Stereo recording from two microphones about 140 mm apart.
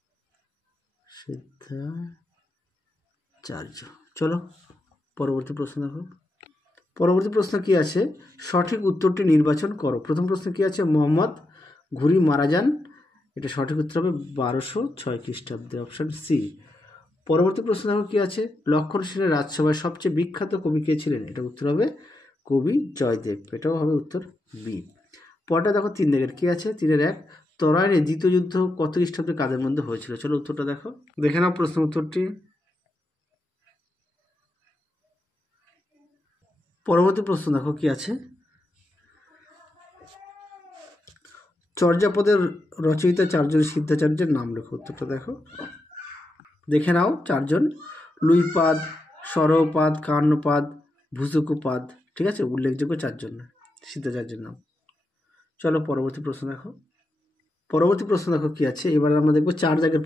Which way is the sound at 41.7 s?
20° left (ahead or behind).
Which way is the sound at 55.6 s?
10° left (ahead or behind).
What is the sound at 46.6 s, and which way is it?
Speech, 10° left (ahead or behind).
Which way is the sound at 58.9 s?
35° left (ahead or behind).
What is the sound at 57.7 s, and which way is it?
Speech, 20° left (ahead or behind).